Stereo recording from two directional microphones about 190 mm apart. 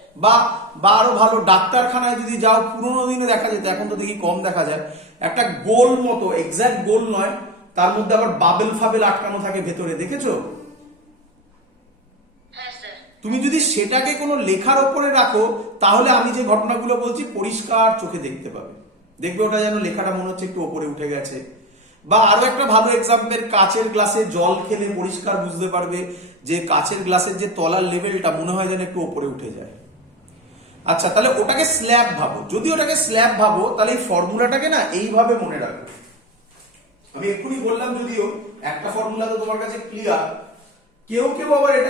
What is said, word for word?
বা বা আরো ভালো ডাক্তারখানায় যদি যাও, পুরোনো দিনে দেখা যেত, এখন তো দেখি কম দেখা যায়, একটা গোল মতো, এক্স্যাক্ট গোল নয়, তার মধ্যে আবার বাবেল ফাবেল আটকানো থাকে ভেতরে, দেখেছো? তুমি যদি সেটাকে কোনো লেখার ওপরে রাখো, তাহলে আমি যে ঘটনাগুলো বলছি পরিষ্কার চোখে দেখতে পাবে, দেখবে ওটা যেন লেখাটা মনে হচ্ছে একটু ওপরে উঠে গেছে। বা আরো একটা ভালো এক্সাম্পল, কাচের গ্লাসে জল খেলে পরিষ্কার বুঝতে পারবে যে কাচের গ্লাসের যে তলার লেভেলটা মনে হয় যেন একটু ওপরে উঠে যায়। আচ্ছা, তাহলে ওটাকে স্ল্যাব ভাবো। যদি ওটাকে স্ল্যাব ভাবো, তাহলে এই ফর্মুলাটাকে না এইভাবে মনে রাখো। আমি এক্ষুনি বললাম, যদিও একটা ফর্মুলা তো তোমার কাছে ক্লিয়ার, কেউ কেউ আবার এটা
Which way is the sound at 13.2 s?
35° right (ahead or behind).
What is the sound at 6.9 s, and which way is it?
Speech, 40° right (ahead or behind).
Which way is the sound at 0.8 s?
30° right (ahead or behind).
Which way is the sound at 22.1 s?
35° right (ahead or behind).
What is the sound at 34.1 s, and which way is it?
A woman's voice, 50° right (ahead or behind).